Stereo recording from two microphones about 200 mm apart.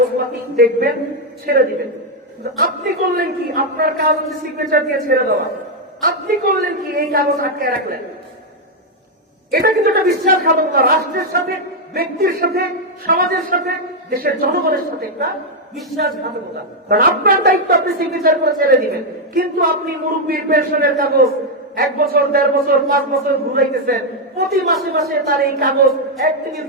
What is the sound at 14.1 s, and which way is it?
A man's voice, 50° right (ahead or behind).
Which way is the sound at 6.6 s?
45° right (ahead or behind).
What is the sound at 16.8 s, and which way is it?
A man's voice, 50° right (ahead or behind).